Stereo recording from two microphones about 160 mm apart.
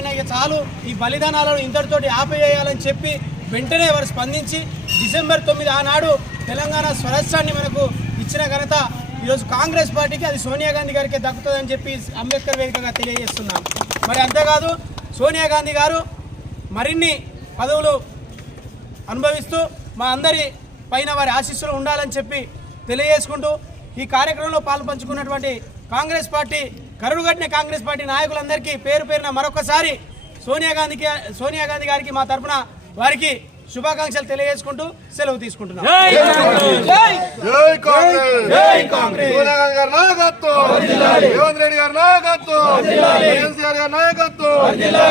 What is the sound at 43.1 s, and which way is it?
A man's voice, 10° right (ahead or behind).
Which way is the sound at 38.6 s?
5° left (ahead or behind).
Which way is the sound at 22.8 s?
10° right (ahead or behind).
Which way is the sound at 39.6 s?
20° right (ahead or behind).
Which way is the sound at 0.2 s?
35° right (ahead or behind).